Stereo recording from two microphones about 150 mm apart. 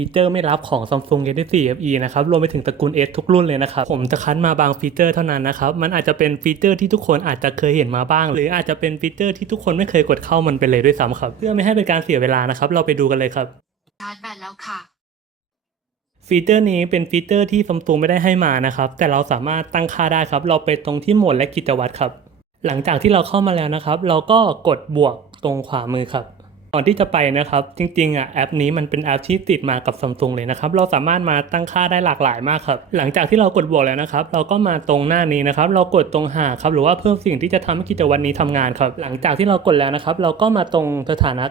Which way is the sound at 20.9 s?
40° right (ahead or behind).